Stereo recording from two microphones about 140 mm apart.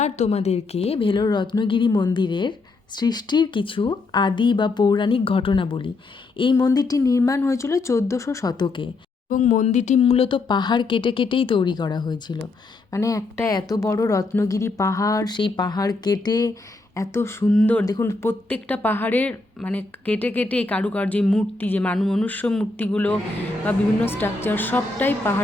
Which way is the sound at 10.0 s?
40° left (ahead or behind).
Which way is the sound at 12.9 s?
25° left (ahead or behind).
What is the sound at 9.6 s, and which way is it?
Speech, 55° left (ahead or behind).